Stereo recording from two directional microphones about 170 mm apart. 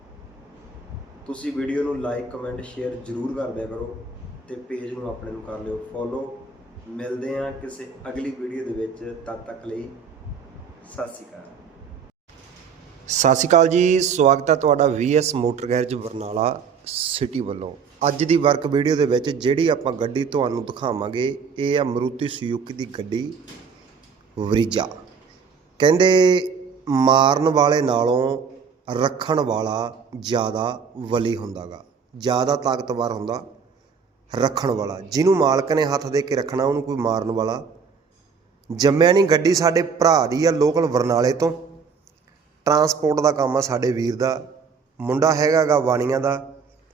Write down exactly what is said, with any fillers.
ਤੁਸੀਂ ਵੀਡੀਓ ਨੂੰ like comment share ਜ਼ਰੂਰ ਕਰ ਦਿਆ ਕਰੋ ਤੇ ਪੇਜ ਨੂੰ ਆਪਣੇ ਨੂੰ ਕਰ ਲਿਓ ਫੋਲੋ। ਮਿਲਦੇ ਹਾਂ ਕਿਸੇ ਅਗਲੀ ਵੀਡੀਓ ਦੇ ਵਿੱਚ, ਤਦ ਤੱਕ ਲਈ ਸਤਿ ਸ਼੍ਰੀ ਅਕਾਲ। ਸਤਿ ਸ਼੍ਰੀ ਅਕਾਲ ਜੀ, ਸਵਾਗਤ ਹੈ ਤੁਹਾਡਾ ਵੀ S motor garage Barnala city ਵੱਲੋਂ। ਅੱਜ ਦੀ ਵਰਕ ਵੀਡੀਓ ਦੇ ਵਿੱਚ ਜਿਹੜੀ ਆਪਾਂ ਗੱਡੀ ਤੁਹਾਨੂੰ ਦਿਖਾਵਾਂਗੇ ਇਹ ਆ ਮਾਰੂਤੀ ਸੁਜ਼ੂਕੀ ਦੀ ਗੱਡੀ ਵਰੀਜ਼ਾ। ਕਹਿੰਦੇ ਮਾਰਨ ਵਾਲੇ ਨਾਲੋਂ ਰੱਖਣ ਵਾਲਾ ਜ਼ਿਆਦਾ ਵਲੀ ਹੁੰਦਾ ਗਾ, ਜ਼ਿਆਦਾ ਤਾਕਤਵਰ ਹੁੰਦਾ ਰੱਖਣ ਵਾਲਾ। ਜਿਹਨੂੰ ਮਾਲਕ ਨੇ ਹੱਥ ਦੇ ਕੇ ਰੱਖਣਾ ਉਹਨੂੰ ਕੋਈ ਮਾਰਨ ਵਾਲਾ ਜੰਮਿਆ ਨਹੀਂ। ਗੱਡੀ ਸਾਡੇ ਭਰਾ ਦੀ ਆ, ਲੋਕਲ ਬਰਨਾਲੇ ਤੋਂ। ਟਰਾਂਸਪੋਰਟ ਦਾ ਕੰਮ ਆ ਸਾਡੇ ਵੀਰ ਦਾ, ਮੁੰਡਾ ਹੈਗਾ ਗਾ ਵਾਣੀਆਂ ਦਾ।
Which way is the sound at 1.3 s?
5° left (ahead or behind).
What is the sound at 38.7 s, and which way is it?
A man's voice, 20° right (ahead or behind).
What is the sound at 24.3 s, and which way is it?
A man's voice, 25° right (ahead or behind).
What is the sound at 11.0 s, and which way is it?
A man's voice, 5° left (ahead or behind).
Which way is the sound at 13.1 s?
45° right (ahead or behind).